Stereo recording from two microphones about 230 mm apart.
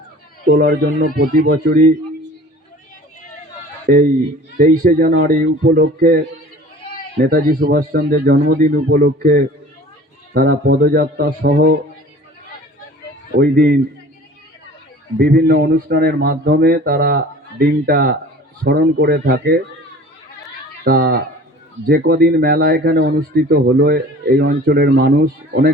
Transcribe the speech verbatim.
তোলার জন্য প্রতি বছরই এই তেইশে জানুয়ারি উপলক্ষে নেতাজি সুভাষচন্দ্রের জন্মদিন উপলক্ষে তারা পদযাত্রা সহ ওই দিন বিভিন্ন অনুষ্ঠানের মাধ্যমে তারা দিনটা স্মরণ করে থাকে। তা যে কদিন মেলা এখানে অনুষ্ঠিত হলো এই অঞ্চলের মানুষ অনেক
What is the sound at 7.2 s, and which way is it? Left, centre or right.
A man's voice, right.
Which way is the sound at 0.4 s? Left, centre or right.
Right.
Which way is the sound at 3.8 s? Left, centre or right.
Right.